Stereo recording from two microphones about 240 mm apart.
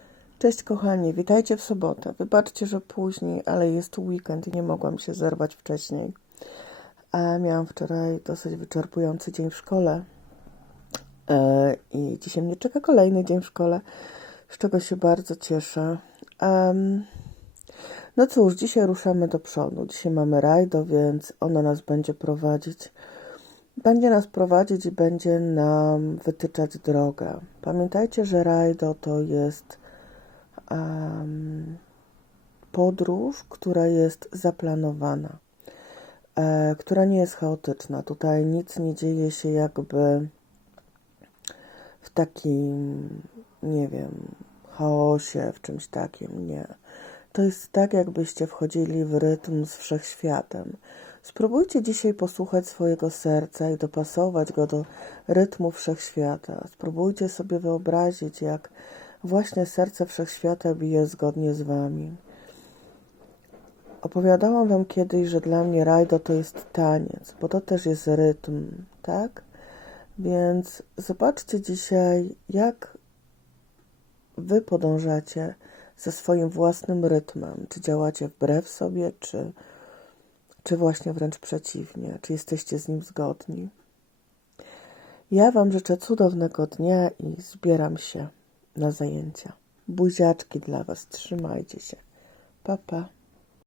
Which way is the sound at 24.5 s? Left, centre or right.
Centre.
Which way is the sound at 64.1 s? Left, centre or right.
Centre.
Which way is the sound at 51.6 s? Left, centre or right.
Centre.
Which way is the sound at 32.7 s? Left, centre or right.
Centre.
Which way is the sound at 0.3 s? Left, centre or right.
Centre.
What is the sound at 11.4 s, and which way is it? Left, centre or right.
Speech, centre.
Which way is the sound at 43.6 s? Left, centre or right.
Centre.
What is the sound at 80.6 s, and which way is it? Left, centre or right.
Speech, centre.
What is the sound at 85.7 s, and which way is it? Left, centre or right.
Speech, centre.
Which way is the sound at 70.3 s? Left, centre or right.
Centre.